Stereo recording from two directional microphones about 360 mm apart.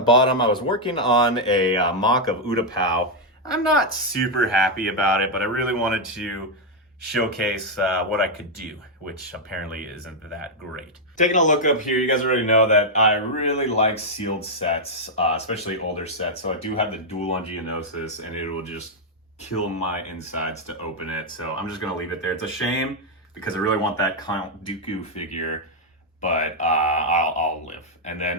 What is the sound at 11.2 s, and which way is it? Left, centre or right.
Speech, left.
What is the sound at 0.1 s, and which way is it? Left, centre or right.
Speech, centre.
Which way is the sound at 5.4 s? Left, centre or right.
Centre.